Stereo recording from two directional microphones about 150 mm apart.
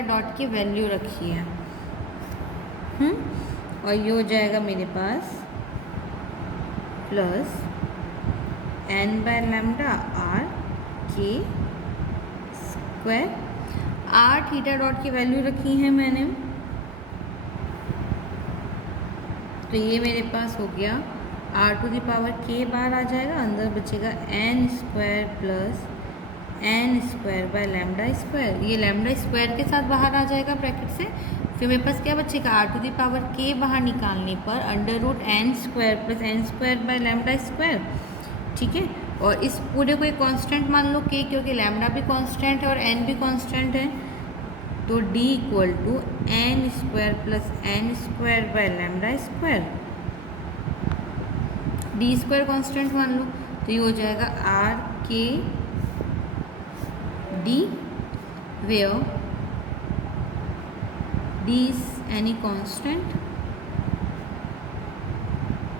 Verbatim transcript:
Dot की value रखी है हम्म और ये हो जाएगा मेरे पास plus N by lambda are के स्क्वायर। आर थीटा डॉट की वैल्यू रखी है मैंने, तो ये मेरे पास हो गया आर टू द पावर के बार आ जाएगा, अंदर बचेगा N square plus N square by lambda square. ये लैम्डा स्क्वायर के साथ बाहर आ जाएगा ब्रैकेट से, फिर मेरे पास क्या बचेगा आर टू द पावर के बाहर निकालने पर under root N square plus N square by lambda square. ठीक है, और इस पूरे को एक कांस्टेंट मान लो के, क्योंकि लैम्डा भी कांस्टेंट है और एन भी कांस्टेंट है, तो D equal to N square plus N square by lambda square. D square constant मान लो, तो ये हो जाएगा आर के D where D is any constant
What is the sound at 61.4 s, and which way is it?
A woman's voice, 80° left.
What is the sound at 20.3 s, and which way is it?
A woman's voice, 90° left.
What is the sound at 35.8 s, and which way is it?
A woman's voice, 80° left.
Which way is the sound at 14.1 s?
65° left (ahead or behind).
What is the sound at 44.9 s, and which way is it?
A woman's voice, 75° left (ahead or behind).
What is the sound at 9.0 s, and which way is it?
A woman's voice, 70° left (ahead or behind).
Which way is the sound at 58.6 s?
75° left (ahead or behind).